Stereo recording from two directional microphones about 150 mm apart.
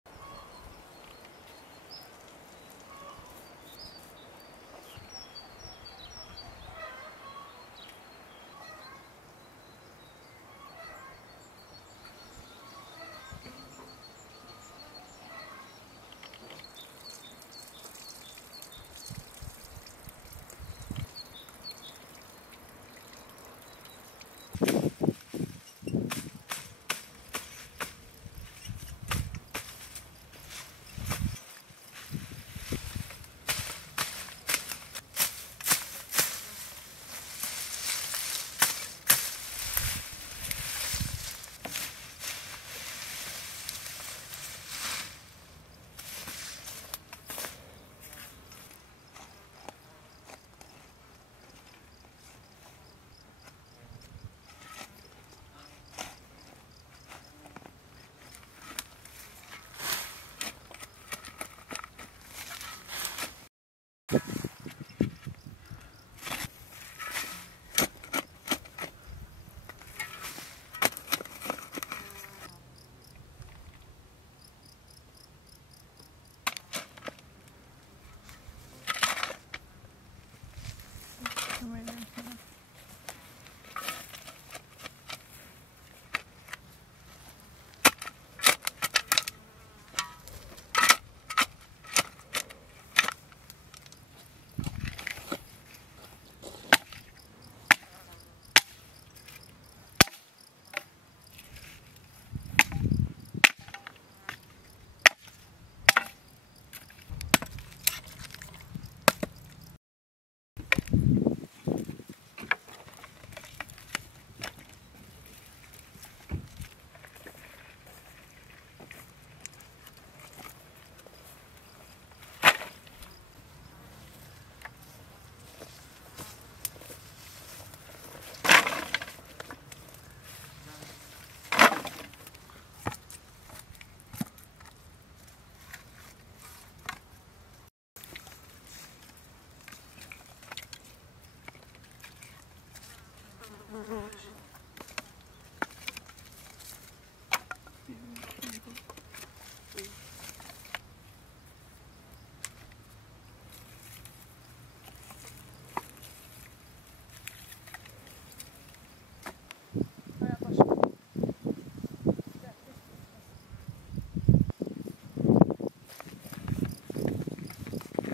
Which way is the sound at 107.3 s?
5° left (ahead or behind).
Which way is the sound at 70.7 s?
25° left (ahead or behind).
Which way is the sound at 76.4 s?
5° left (ahead or behind).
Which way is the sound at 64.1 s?
15° right (ahead or behind).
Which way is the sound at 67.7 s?
25° left (ahead or behind).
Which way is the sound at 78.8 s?
10° left (ahead or behind).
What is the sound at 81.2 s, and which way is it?
Dishes, 10° left (ahead or behind).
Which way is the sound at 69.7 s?
15° left (ahead or behind).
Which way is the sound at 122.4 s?
10° left (ahead or behind).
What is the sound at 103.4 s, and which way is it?
Chop, 5° left (ahead or behind).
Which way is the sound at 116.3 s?
45° right (ahead or behind).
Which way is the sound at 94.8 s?
5° left (ahead or behind).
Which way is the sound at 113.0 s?
Centre (ahead or behind).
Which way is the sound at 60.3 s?
10° left (ahead or behind).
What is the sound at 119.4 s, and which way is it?
Horse, 20° left (ahead or behind).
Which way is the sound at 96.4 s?
30° right (ahead or behind).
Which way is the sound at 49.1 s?
5° left (ahead or behind).